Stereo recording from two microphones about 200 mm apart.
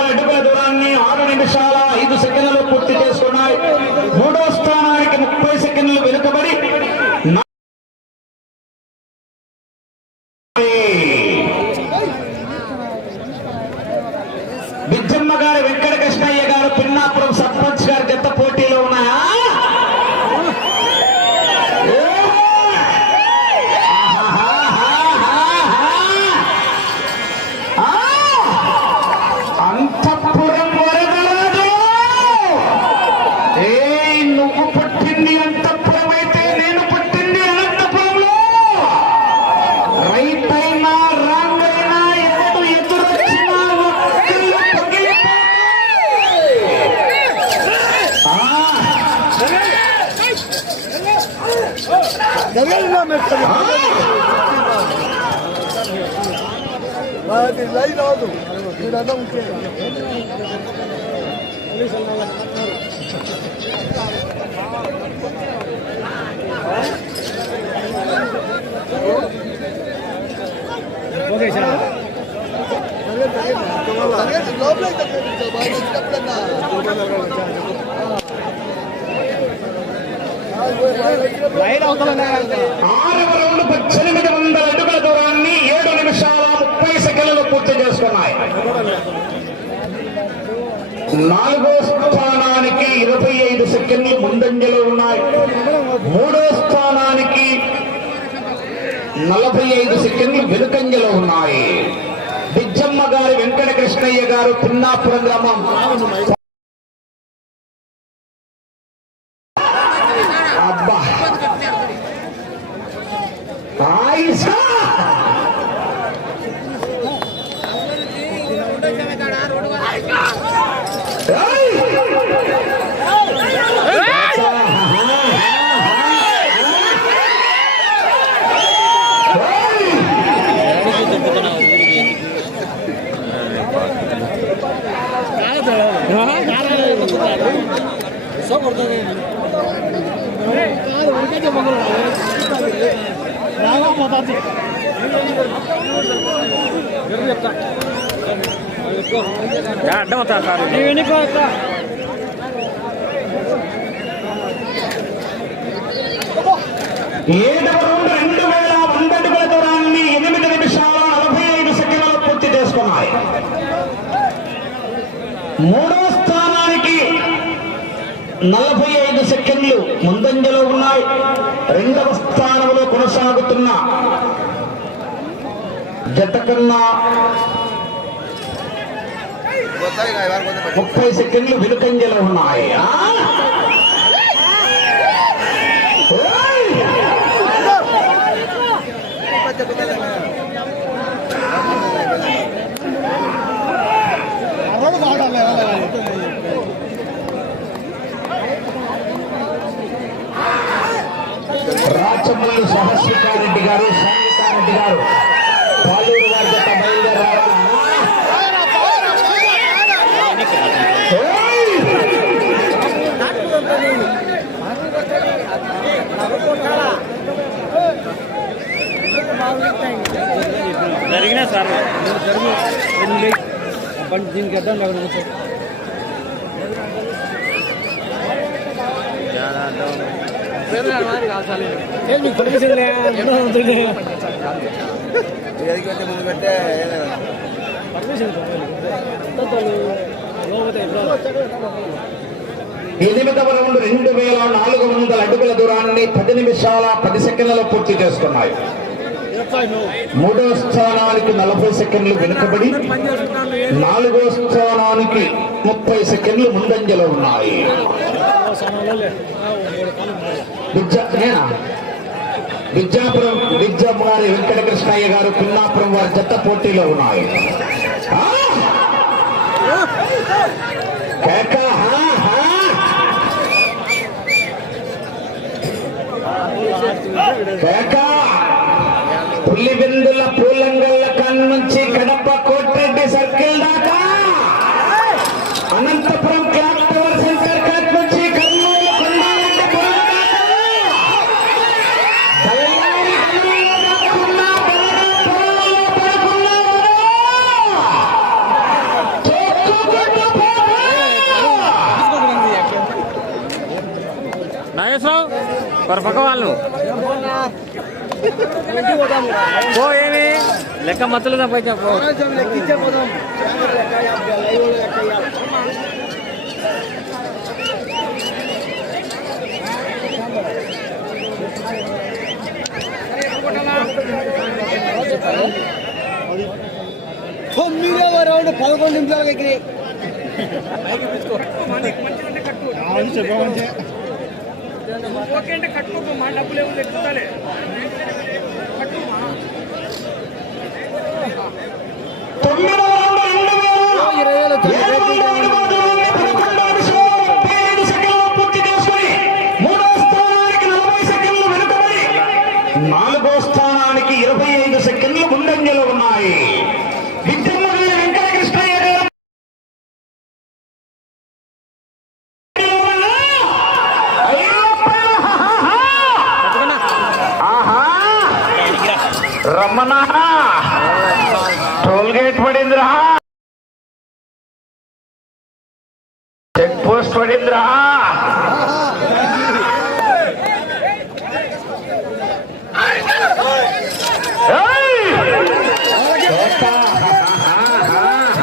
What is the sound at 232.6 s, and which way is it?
A man's voice, 35° left (ahead or behind).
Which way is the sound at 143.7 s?
40° right (ahead or behind).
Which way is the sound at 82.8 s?
45° right (ahead or behind).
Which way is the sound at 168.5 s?
35° left (ahead or behind).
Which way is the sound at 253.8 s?
45° right (ahead or behind).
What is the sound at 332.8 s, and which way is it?
Speech, 45° right (ahead or behind).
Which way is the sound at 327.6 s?
35° left (ahead or behind).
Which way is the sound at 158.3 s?
35° left (ahead or behind).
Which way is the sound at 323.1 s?
Centre (ahead or behind).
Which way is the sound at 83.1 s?
45° right (ahead or behind).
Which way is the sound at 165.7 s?
35° left (ahead or behind).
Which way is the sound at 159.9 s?
35° left (ahead or behind).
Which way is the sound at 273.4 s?
60° right (ahead or behind).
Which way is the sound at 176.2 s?
35° left (ahead or behind).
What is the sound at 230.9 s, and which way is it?
Speech, centre (ahead or behind).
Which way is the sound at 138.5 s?
30° right (ahead or behind).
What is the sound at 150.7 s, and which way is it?
Speech, 40° left (ahead or behind).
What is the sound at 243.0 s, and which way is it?
Speech, 45° right (ahead or behind).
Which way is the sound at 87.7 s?
45° right (ahead or behind).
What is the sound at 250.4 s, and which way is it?
Speech, 45° right (ahead or behind).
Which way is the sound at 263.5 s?
45° right (ahead or behind).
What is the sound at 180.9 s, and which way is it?
Speech, 35° left (ahead or behind).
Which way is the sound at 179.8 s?
Centre (ahead or behind).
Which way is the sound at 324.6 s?
55° left (ahead or behind).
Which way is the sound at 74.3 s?
5° left (ahead or behind).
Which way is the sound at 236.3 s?
10° left (ahead or behind).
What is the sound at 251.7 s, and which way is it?
Speech, 45° right (ahead or behind).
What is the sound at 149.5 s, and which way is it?
Speech, 15° right (ahead or behind).